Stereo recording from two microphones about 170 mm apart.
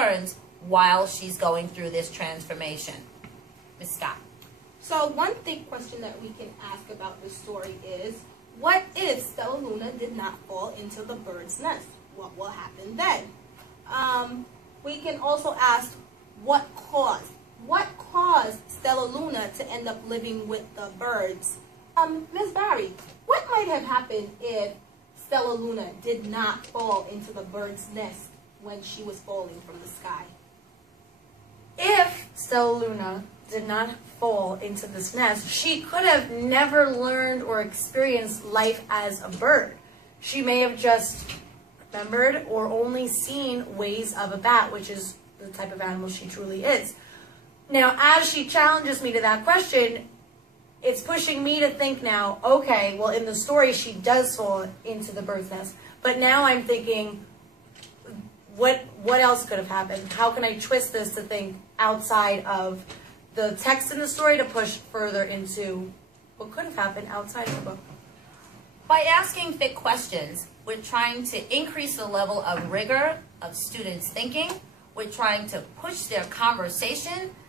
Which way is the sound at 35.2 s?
20° left (ahead or behind).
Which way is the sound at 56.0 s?
15° left (ahead or behind).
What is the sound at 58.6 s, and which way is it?
A woman's voice, 20° left (ahead or behind).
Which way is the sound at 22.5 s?
15° right (ahead or behind).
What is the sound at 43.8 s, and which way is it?
A woman's voice, 20° left (ahead or behind).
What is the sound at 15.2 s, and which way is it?
A woman's voice, 20° right (ahead or behind).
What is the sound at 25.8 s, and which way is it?
A woman's voice, 15° right (ahead or behind).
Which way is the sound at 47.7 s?
20° left (ahead or behind).